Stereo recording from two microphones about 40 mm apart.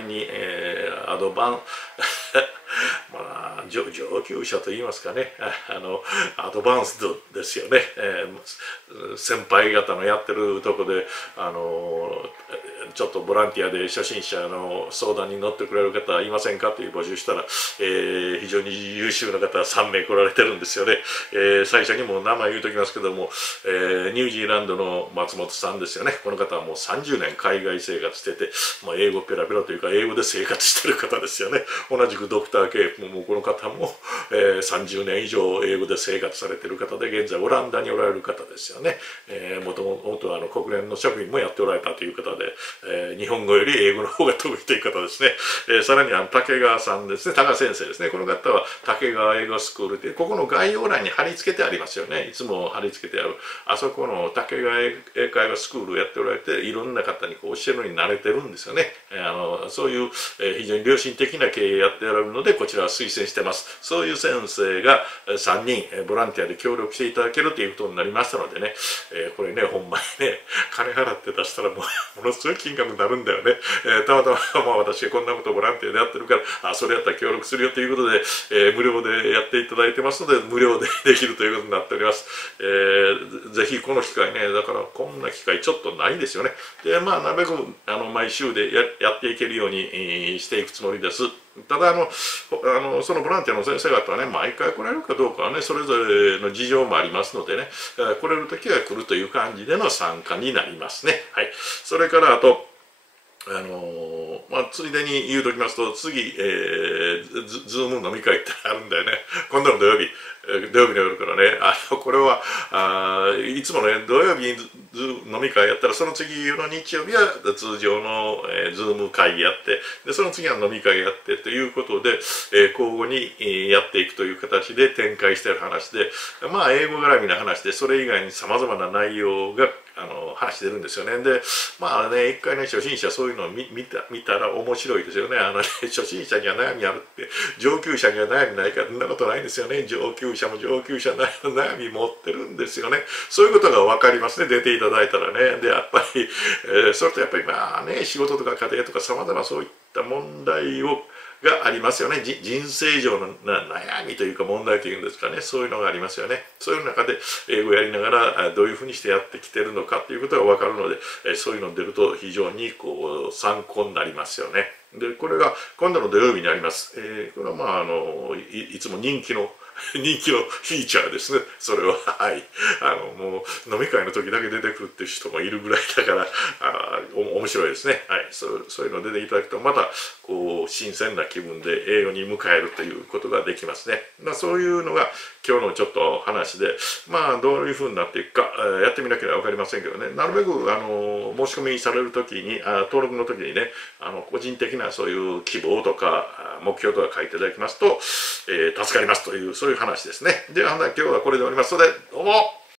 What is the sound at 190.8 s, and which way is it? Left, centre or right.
Speech, centre.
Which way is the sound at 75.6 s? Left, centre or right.
Centre.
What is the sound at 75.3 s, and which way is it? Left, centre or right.
Speech, centre.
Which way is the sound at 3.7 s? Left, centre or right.
Centre.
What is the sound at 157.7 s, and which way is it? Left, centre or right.
Speech, centre.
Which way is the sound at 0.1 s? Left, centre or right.
Centre.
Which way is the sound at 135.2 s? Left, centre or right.
Centre.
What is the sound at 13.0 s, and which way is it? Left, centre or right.
Speech, centre.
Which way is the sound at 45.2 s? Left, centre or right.
Centre.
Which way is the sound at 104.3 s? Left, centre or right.
Centre.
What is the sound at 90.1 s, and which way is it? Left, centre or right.
Speech, centre.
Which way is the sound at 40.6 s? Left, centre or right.
Centre.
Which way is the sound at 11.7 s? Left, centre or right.
Centre.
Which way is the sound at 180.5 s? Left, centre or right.
Centre.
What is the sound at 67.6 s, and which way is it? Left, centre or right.
Speech, centre.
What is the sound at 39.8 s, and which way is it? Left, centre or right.
Speech, centre.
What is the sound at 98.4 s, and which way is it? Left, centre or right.
Speech, centre.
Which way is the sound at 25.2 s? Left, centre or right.
Centre.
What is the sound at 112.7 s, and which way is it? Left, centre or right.
Speech, centre.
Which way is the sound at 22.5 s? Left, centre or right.
Centre.